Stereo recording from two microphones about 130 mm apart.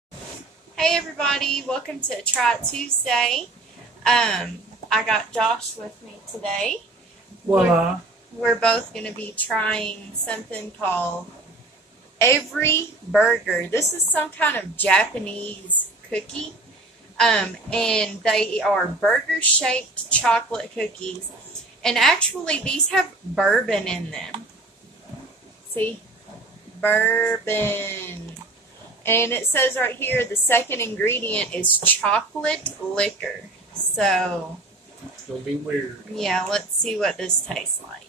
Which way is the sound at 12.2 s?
20° left (ahead or behind).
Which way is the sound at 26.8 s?
15° left (ahead or behind).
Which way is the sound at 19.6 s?
10° left (ahead or behind).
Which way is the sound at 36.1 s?
5° left (ahead or behind).